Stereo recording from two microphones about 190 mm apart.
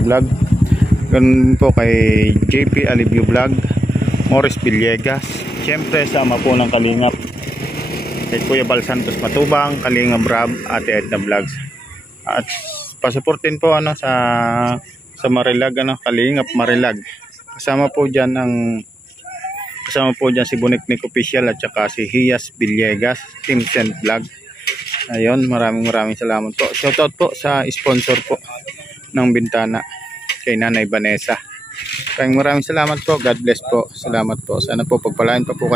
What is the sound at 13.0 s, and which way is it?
A man's voice, 10° left (ahead or behind).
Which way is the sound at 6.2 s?
50° left (ahead or behind).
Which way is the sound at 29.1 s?
5° left (ahead or behind).